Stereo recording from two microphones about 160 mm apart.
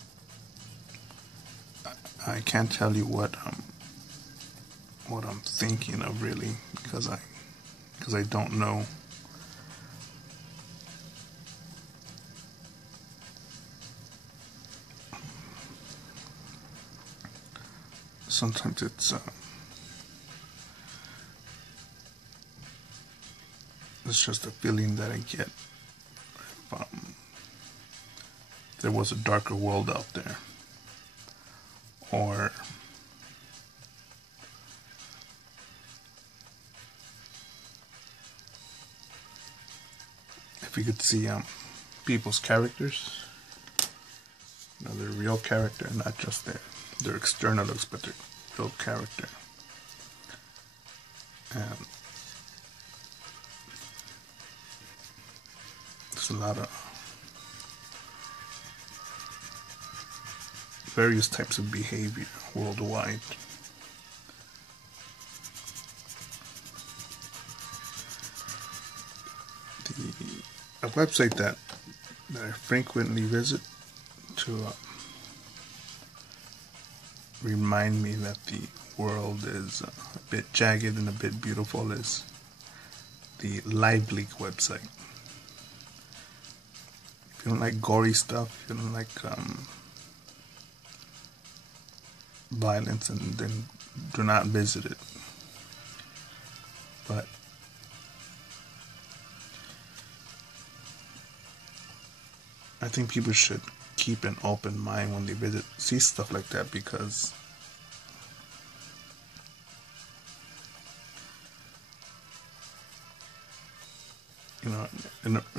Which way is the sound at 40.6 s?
10° right (ahead or behind).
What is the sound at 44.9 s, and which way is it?
Speech, 5° right (ahead or behind).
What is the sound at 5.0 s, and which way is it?
Speech, 10° right (ahead or behind).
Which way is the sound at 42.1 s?
Centre (ahead or behind).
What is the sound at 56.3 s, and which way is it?
Speech, 10° right (ahead or behind).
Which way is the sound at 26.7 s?
15° right (ahead or behind).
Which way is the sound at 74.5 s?
20° right (ahead or behind).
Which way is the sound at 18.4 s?
5° right (ahead or behind).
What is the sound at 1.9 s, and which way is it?
Speech, 5° right (ahead or behind).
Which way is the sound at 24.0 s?
10° right (ahead or behind).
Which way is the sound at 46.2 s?
10° right (ahead or behind).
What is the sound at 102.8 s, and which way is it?
Speech, 20° right (ahead or behind).